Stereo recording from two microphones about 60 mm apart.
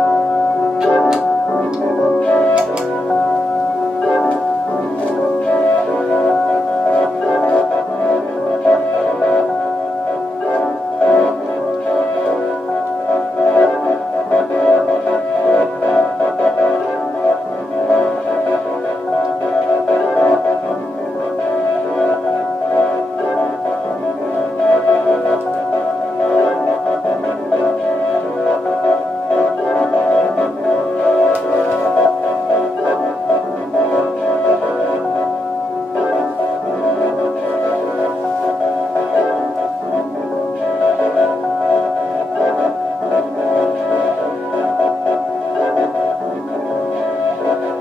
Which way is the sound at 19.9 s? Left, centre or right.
Centre.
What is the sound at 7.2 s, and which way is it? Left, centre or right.
Music, centre.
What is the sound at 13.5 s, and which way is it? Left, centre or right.
Music, left.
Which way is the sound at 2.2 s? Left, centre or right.
Left.